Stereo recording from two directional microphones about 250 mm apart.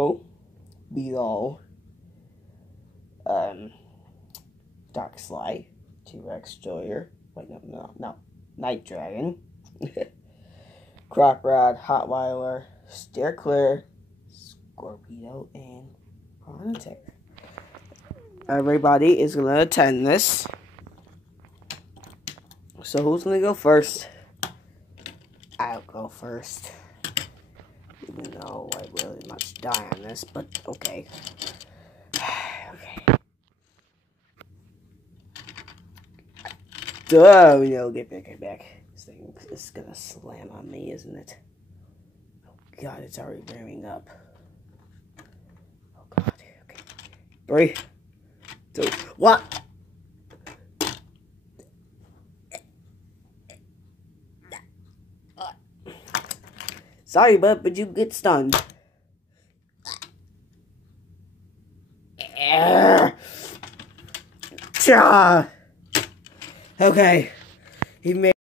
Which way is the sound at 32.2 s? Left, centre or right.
Centre.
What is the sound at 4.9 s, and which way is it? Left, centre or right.
Speech, centre.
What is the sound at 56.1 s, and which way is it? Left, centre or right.
Typing, left.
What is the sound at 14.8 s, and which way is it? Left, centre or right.
Speech, centre.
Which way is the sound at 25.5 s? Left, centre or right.
Centre.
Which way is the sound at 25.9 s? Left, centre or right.
Centre.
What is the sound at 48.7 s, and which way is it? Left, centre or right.
Speech, centre.